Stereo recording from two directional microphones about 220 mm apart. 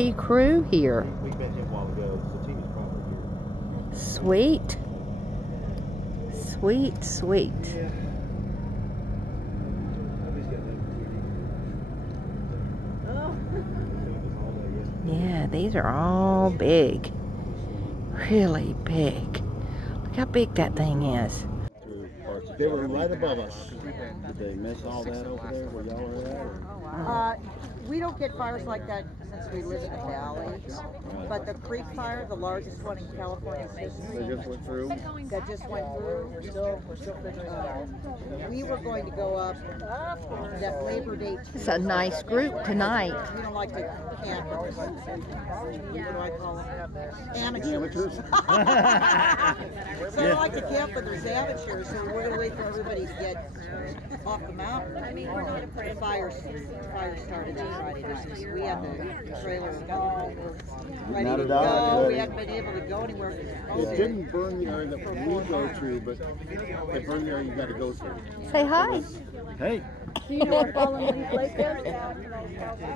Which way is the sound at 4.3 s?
5° right (ahead or behind).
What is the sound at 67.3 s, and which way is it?
Speech, 40° left (ahead or behind).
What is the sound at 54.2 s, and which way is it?
Snicker, 40° left (ahead or behind).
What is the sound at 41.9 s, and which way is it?
Speech, 5° left (ahead or behind).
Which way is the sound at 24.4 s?
25° left (ahead or behind).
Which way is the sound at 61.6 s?
45° left (ahead or behind).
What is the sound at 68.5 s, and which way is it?
A man's voice, 10° left (ahead or behind).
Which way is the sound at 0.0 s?
5° right (ahead or behind).